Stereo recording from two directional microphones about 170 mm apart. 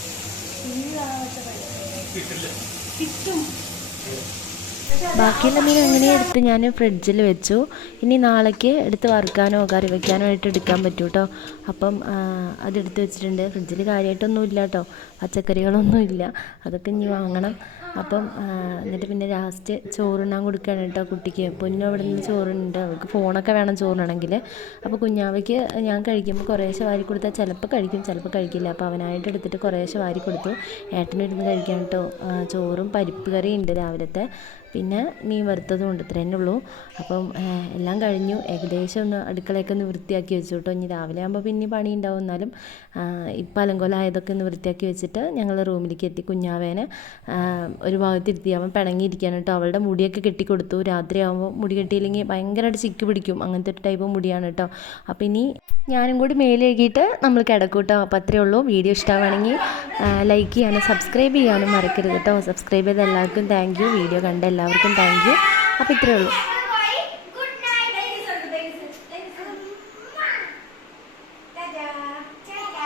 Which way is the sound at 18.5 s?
45° left (ahead or behind).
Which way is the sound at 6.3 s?
60° left (ahead or behind).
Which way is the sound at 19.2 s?
45° left (ahead or behind).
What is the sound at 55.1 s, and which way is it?
A woman's voice, 50° left (ahead or behind).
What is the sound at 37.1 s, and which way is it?
A woman's voice, 50° left (ahead or behind).